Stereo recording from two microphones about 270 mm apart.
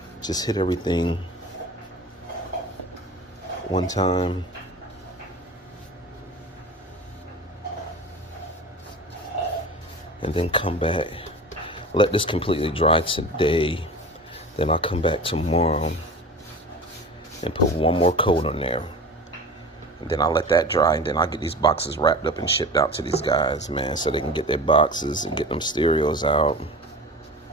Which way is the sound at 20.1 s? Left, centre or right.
Centre.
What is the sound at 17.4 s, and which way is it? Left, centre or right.
Speech, centre.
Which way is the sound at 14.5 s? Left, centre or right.
Centre.